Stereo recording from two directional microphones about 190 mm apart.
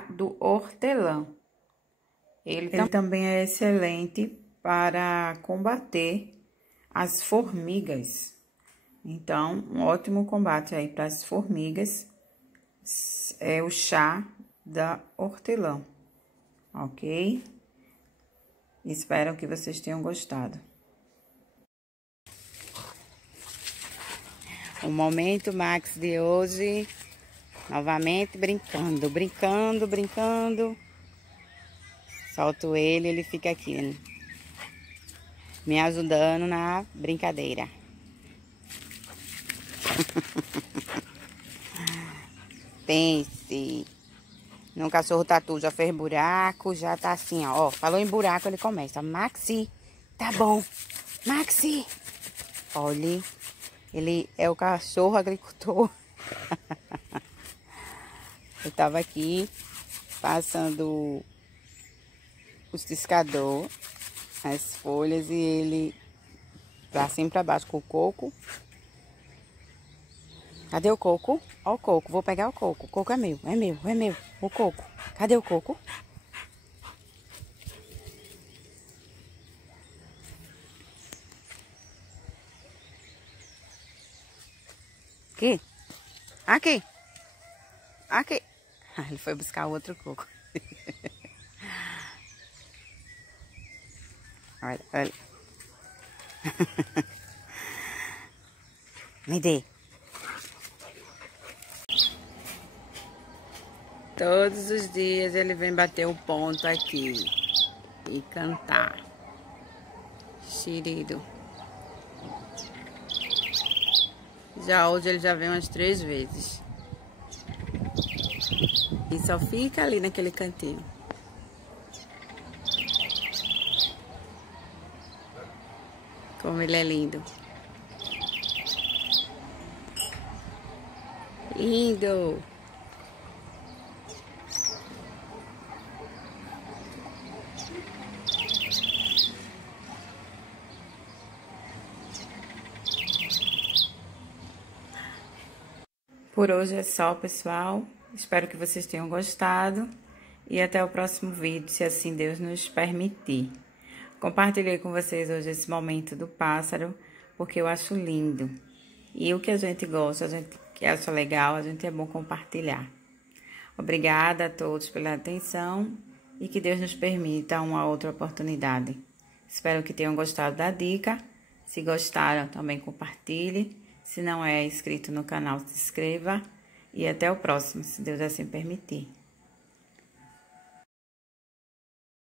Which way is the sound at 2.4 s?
5° right (ahead or behind).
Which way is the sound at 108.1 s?
20° left (ahead or behind).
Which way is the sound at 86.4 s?
5° left (ahead or behind).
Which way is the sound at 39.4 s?
Centre (ahead or behind).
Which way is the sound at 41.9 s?
Centre (ahead or behind).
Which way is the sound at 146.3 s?
10° right (ahead or behind).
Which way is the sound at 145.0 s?
20° left (ahead or behind).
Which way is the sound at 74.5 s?
15° left (ahead or behind).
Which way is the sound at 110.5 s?
25° left (ahead or behind).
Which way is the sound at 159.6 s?
5° right (ahead or behind).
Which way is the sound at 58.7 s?
5° right (ahead or behind).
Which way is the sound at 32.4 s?
Centre (ahead or behind).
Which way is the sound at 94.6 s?
Centre (ahead or behind).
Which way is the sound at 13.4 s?
10° right (ahead or behind).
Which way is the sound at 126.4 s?
25° left (ahead or behind).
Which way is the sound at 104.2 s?
20° left (ahead or behind).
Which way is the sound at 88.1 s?
5° left (ahead or behind).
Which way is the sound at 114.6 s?
20° left (ahead or behind).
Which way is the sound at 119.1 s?
25° left (ahead or behind).